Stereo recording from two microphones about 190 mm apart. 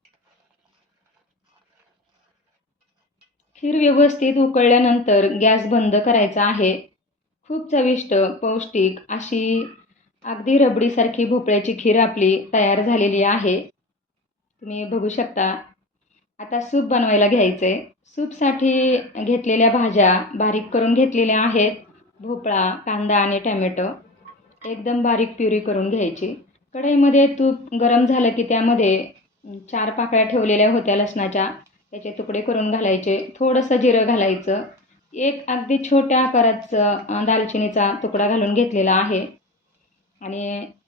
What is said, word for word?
खीर व्यवस्थित उकळल्यानंतर गॅस बंद करायचा आहे. खूप चविष्ट पौष्टिक अशी अगदी रबडीसारखी भोपळ्याची खीर आपली तयार झालेली आहे. तुम्ही बघू शकता. आता सूप बनवायला घ्यायचं आहे. सूपसाठी घेतलेल्या भाज्या बारीक करून घेतलेल्या आहेत. भोपळा, कांदा आणि टॅमॅटो एकदम बारीक प्युरी करून घ्यायची. कढईमध्ये तूप गरम झालं की त्यामध्ये चार पाकळ्या ठेवलेल्या होत्या लसणाच्या, त्याचे तुकडे करून घालायचे. थोडंसं जिरं घालायचं. एक अगदी छोट्या आकाराचं दालचिनीचा तुकडा घालून घेतलेला आहे आणि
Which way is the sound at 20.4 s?
40° left (ahead or behind).